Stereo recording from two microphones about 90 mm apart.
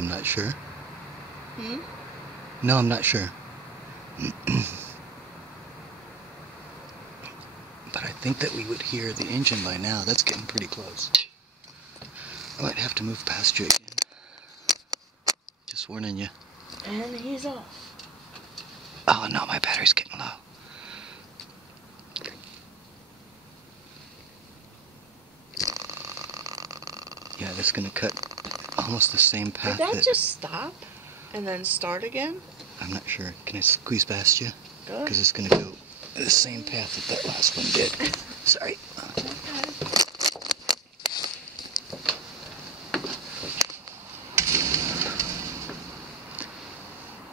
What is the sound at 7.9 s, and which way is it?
Speech, 20° right (ahead or behind).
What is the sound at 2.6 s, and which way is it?
A man's voice, 20° right (ahead or behind).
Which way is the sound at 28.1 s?
35° right (ahead or behind).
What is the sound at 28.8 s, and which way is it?
Speech, 20° right (ahead or behind).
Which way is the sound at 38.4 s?
30° right (ahead or behind).